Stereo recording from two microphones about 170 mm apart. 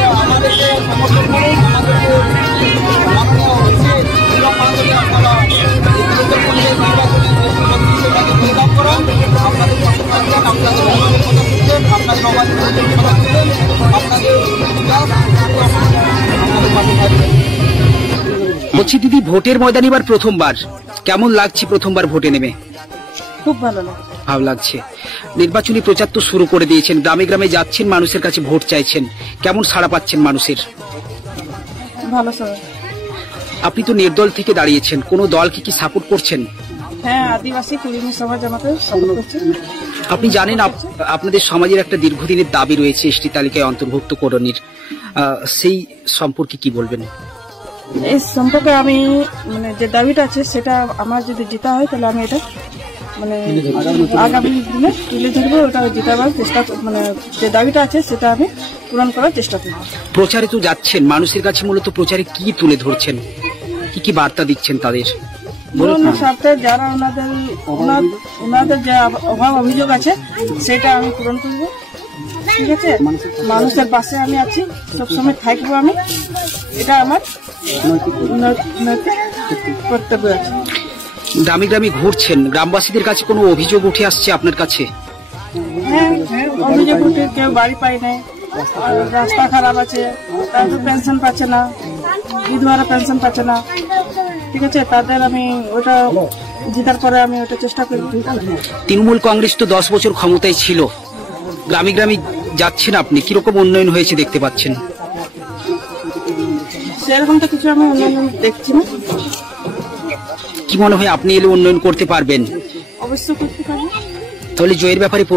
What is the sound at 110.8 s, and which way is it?
A man's voice, centre (ahead or behind).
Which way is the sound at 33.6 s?
Centre (ahead or behind).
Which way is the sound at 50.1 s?
15° left (ahead or behind).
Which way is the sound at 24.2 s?
5° right (ahead or behind).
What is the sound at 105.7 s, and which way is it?
Music, centre (ahead or behind).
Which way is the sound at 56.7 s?
Centre (ahead or behind).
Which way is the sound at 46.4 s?
10° right (ahead or behind).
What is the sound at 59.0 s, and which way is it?
Speech, centre (ahead or behind).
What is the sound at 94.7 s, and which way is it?
Speech, 45° left (ahead or behind).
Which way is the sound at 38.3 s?
15° left (ahead or behind).